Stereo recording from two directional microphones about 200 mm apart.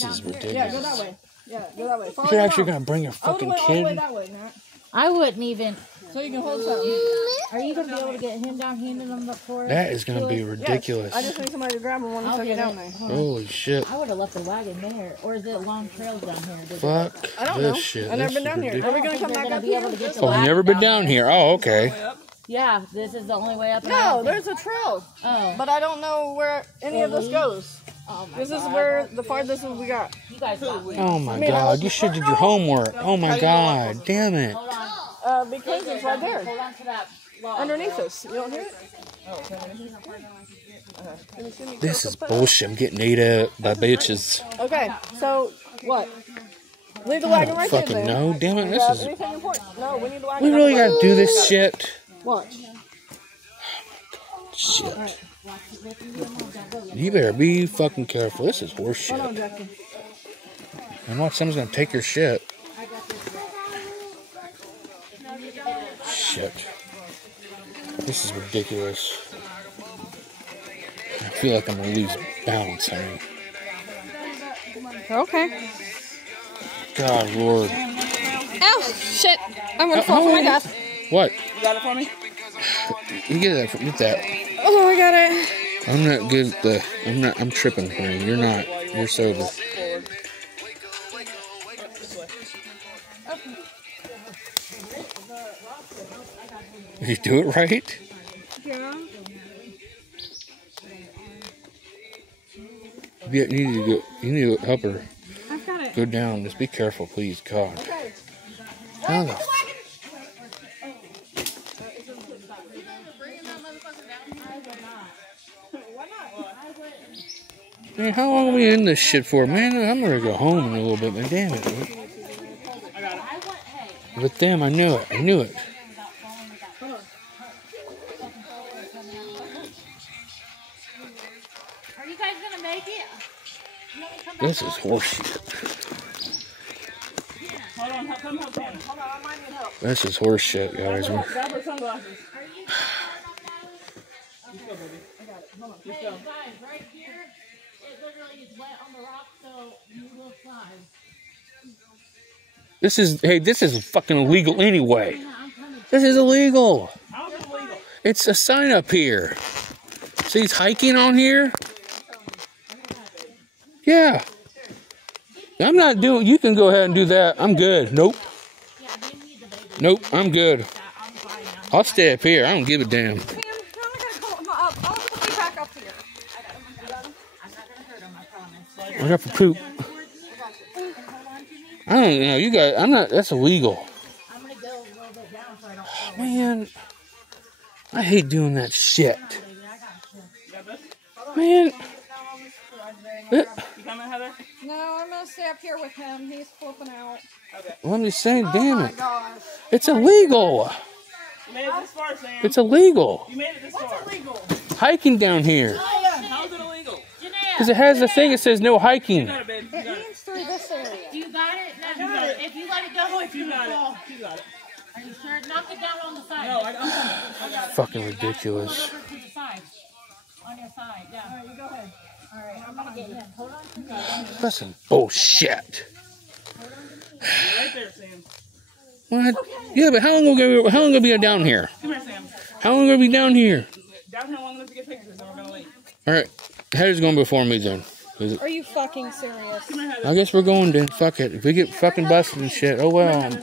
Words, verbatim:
This is ridiculous. Yeah, go that way. Yeah, go that way. Follow if you're actually going to bring your fucking kid. All the way that way, Matt. I wouldn't even. So you can hold something. Are you going to be able to get him down handing them up for us? That is going to be ridiculous. Yes. I just need somebody to grab him when I get down there. Holy shit. I would have left the wagon there. Or is it long trails down here? Fuck I don't this know. shit. I've never been down here. Are we going to come back up here? Oh, you've never been down here? Oh, okay. Yeah, this is the only way up. No, there's a trail. Oh. But I don't know where any of this goes. Oh my this God. is where the farthest we got. You guys got oh my I mean, God, you should did your homework. Oh my God, damn it. Hold on. Uh, because it's right there. Hold on to that log. Underneath us. You don't hear it? Oh, okay. Uh-huh. This is bullshit. I'm getting ate up by bitches. Okay, so what? Leave the wagon right there. I don't fucking know. Damn it, this is... Anything important? No, we need the wagon. We really gotta do this shit. Watch. Oh my God, shit. Right. You better be fucking careful. This is horse shit. Hold on, Jackie. And watch, someone's gonna take your shit. Shit. This is ridiculous. I feel like I'm gonna lose balance, honey. Okay. God, Lord. Ow! Shit! I'm gonna uh, fall from my desk. What? You got it for me? You get that. Get that. Oh, I got it. I'm not good at the. I'm not. I'm tripping, honey. You're not. You're sober. Did you do it right? Yeah. You need to go. You need to help her. I've got it. Go down. Just be careful, please, God. Okay. How the? Man, how long are we in this shit for? Man, I'm gonna go home in a little bit, man. Damn it. Man. But damn, I knew it. I knew it. Are you guys gonna make it? This is horseshit. Hold on, come help him. Hold on, I might need help. This is horseshit, guys. Grab her sunglasses. Let's go, baby. I got it. Hold on. Let's go. Hey, guys, right here. It literally is wet on the rock, so you will slide. This is, hey, this is fucking illegal anyway. This is illegal. How's it illegal? It's a sign up here. See, he's hiking on here. Yeah. I'm not doing, you can go ahead and do that. I'm good. Nope. Nope, I'm good. I'll stay up here. I don't give a damn. I got for poop. I don't know. You got. I'm not. That's illegal. I'm gonna go a little bit down so I don't. Oh, man, I hate doing that shit. Man. You coming, Heather? No, I'm gonna stay up here with him. He's flipping out. Okay. Well, I'm just saying, damn it. Oh it's illegal. You made it this far, Sam. It's illegal. You made it this far. What's illegal? Hiking down here. Oh, yeah. How's it illegal? Because it has a thing that says no hiking. You got it, babe. You got it. It means through this area. You got it? No, you got it. If you let it go, if you got it. You got it. Are you sure? Knock it down on the side. No, I got it. I got it. Fucking ridiculous. Over to the side. On your side, yeah. All right, you go ahead. All right, I'm gonna get him. Hold on to me. That's some bullshit. Hold on to me. You're right there, Sam. What? Okay. Yeah, but how long are we? How long are we gonna be down here? Come here, Sam. How long are we down here? Down here long enough to get pictures, and we're gonna leave. All right, Heather's going before me then. Are you fucking serious? I guess we're going then. Fuck it. If we get fucking busted and shit, oh well.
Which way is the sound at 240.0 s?
30° right (ahead or behind).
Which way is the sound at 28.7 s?
5° right (ahead or behind).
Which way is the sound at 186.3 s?
25° right (ahead or behind).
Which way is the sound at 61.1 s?
35° right (ahead or behind).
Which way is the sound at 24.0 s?
5° left (ahead or behind).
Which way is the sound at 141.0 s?
50° right (ahead or behind).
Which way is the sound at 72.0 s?
45° right (ahead or behind).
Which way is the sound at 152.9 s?
60° right (ahead or behind).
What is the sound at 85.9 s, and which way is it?
Speech, 60° right (ahead or behind).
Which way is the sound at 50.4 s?
40° right (ahead or behind).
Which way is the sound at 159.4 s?
40° left (ahead or behind).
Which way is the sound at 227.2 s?
50° right (ahead or behind).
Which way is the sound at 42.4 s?
45° right (ahead or behind).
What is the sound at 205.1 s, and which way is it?
Speech, 20° right (ahead or behind).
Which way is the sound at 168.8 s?
35° left (ahead or behind).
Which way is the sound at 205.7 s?
35° right (ahead or behind).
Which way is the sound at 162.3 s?
40° left (ahead or behind).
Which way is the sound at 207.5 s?
15° right (ahead or behind).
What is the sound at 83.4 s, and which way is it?
Speech, 50° right (ahead or behind).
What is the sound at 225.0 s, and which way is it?
Speech, 5° right (ahead or behind).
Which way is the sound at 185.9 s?
25° right (ahead or behind).